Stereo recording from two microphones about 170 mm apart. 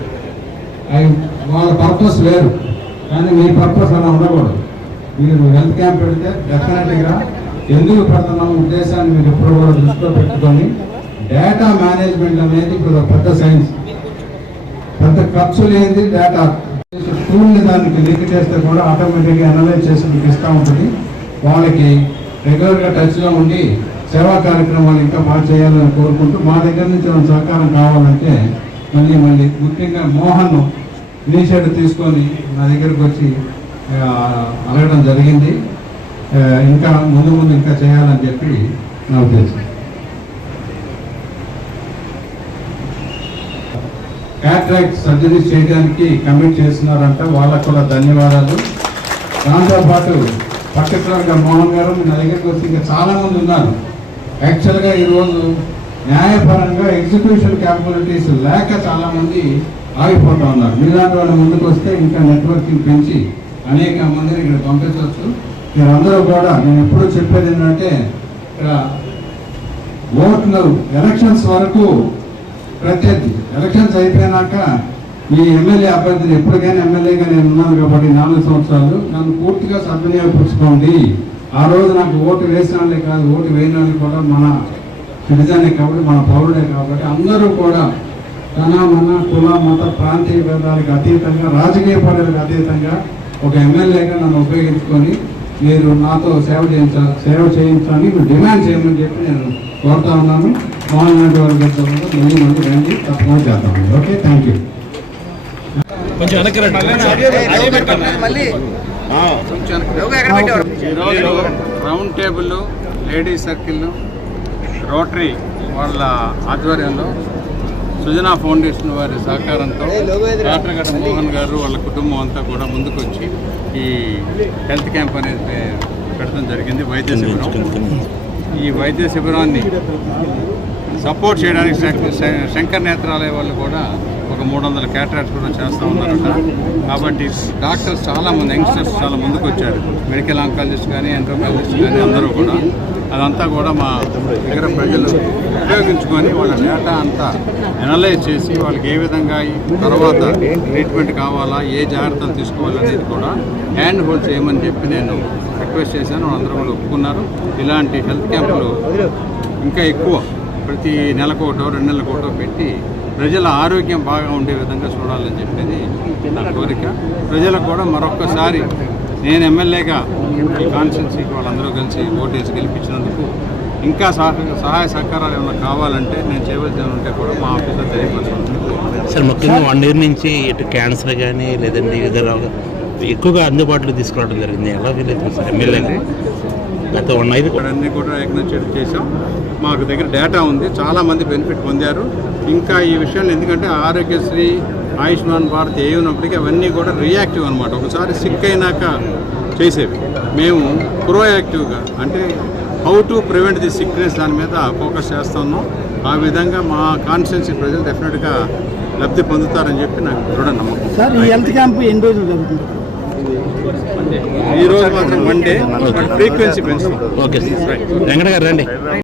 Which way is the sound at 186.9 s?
45° left (ahead or behind).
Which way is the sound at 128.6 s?
10° right (ahead or behind).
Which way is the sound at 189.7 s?
10° right (ahead or behind).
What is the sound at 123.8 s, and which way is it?
Speech, 10° right (ahead or behind).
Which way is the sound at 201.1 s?
5° right (ahead or behind).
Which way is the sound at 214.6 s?
Centre (ahead or behind).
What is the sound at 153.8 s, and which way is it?
Speech, 10° right (ahead or behind).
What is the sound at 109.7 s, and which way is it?
Speech, 5° right (ahead or behind).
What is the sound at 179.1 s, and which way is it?
Speech, 65° left (ahead or behind).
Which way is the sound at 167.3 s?
10° right (ahead or behind).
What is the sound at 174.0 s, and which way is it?
Speech, 10° right (ahead or behind).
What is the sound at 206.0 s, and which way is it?
Speech, centre (ahead or behind).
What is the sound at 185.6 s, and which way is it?
A man's voice, 50° left (ahead or behind).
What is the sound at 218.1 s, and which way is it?
A man's voice, 55° left (ahead or behind).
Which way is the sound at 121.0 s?
10° right (ahead or behind).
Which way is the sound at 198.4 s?
Centre (ahead or behind).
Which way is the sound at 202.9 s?
Centre (ahead or behind).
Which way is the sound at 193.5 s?
5° right (ahead or behind).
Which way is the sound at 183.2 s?
50° left (ahead or behind).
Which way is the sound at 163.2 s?
5° right (ahead or behind).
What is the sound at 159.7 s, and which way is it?
Speech, 10° right (ahead or behind).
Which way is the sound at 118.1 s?
5° right (ahead or behind).